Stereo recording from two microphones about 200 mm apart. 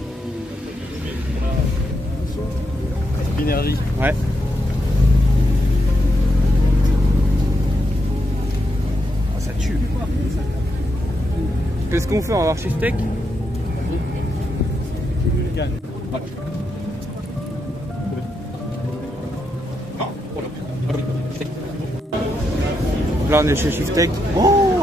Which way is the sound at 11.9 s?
15° right (ahead or behind).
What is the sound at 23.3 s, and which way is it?
Speech, 15° right (ahead or behind).